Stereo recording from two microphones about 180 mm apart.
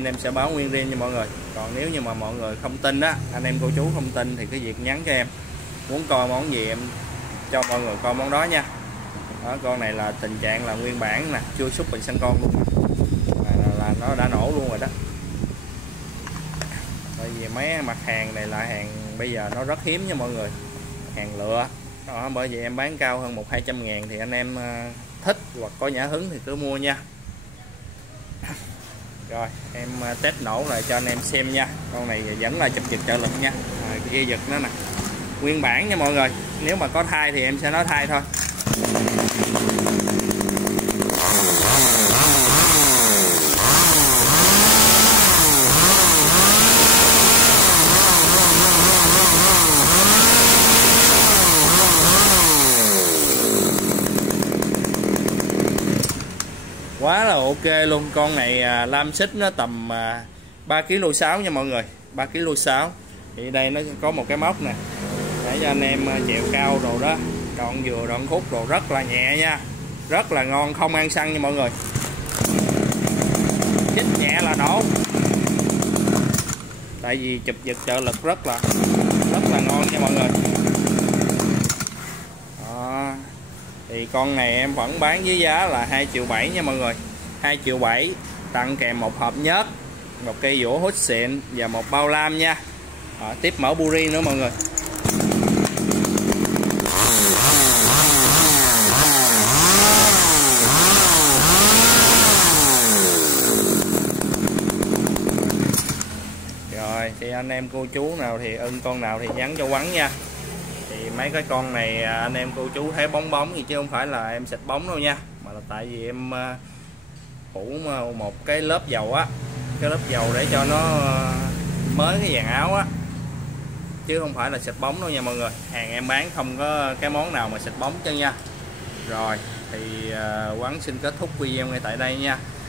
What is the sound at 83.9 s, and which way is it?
Speech, 15° right (ahead or behind).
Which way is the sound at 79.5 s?
10° right (ahead or behind).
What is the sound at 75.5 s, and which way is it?
Chainsaw, 15° right (ahead or behind).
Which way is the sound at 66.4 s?
15° right (ahead or behind).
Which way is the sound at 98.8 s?
Centre (ahead or behind).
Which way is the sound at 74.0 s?
15° right (ahead or behind).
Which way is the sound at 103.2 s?
15° right (ahead or behind).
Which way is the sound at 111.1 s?
10° right (ahead or behind).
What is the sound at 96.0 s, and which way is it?
Chainsaw, centre (ahead or behind).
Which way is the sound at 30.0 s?
15° right (ahead or behind).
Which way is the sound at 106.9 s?
10° right (ahead or behind).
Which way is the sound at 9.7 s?
15° right (ahead or behind).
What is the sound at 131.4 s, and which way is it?
Speech, 15° right (ahead or behind).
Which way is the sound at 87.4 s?
20° right (ahead or behind).